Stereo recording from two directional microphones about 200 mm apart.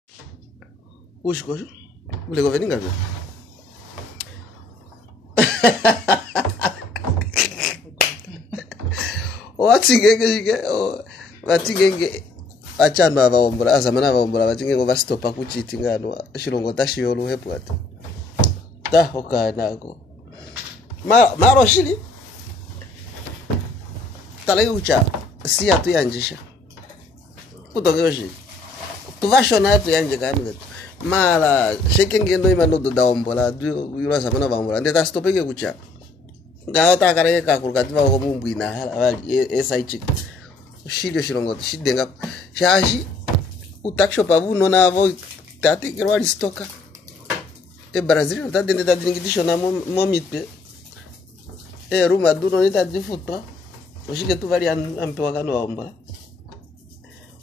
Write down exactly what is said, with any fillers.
Ush kosho. Boleh kau venir enggak? Watsingenge shike. Watsingenge achana baba ombora azamana baba ombora watsingenge bastopa kuchiti ngano shilongo tashiyolo hepwata. Ta hokanako. Ma maro shili. Talai ucha si atu yanjisha. Kutonge shili. Tuvashona atu yanje kanu. Mala shekenge ndo imano da ombola du yura samana bambola ndeta stopeke kucha ngahota kare ka kurukatiwa ko mumbwina abali esaichi shilyo shilongo shidenga shashi utaksho pavu nona avo tati kirwali stoka e Brazil tati ndeta dingidisho na momite e ruma duro nita difuto ushike tu vari ampe wakano ombola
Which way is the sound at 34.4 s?
25° left (ahead or behind).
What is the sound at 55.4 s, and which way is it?
Speech, 10° left (ahead or behind).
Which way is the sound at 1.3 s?
5° left (ahead or behind).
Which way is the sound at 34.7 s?
5° left (ahead or behind).